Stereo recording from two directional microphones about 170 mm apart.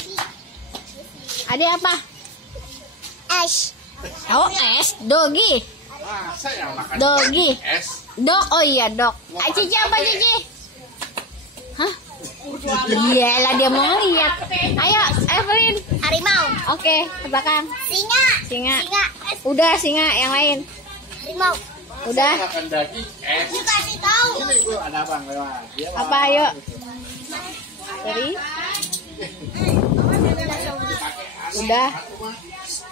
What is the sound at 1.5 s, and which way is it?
A child's voice, 20° left (ahead or behind).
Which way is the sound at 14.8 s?
15° left (ahead or behind).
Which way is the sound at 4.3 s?
35° left (ahead or behind).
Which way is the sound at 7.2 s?
20° left (ahead or behind).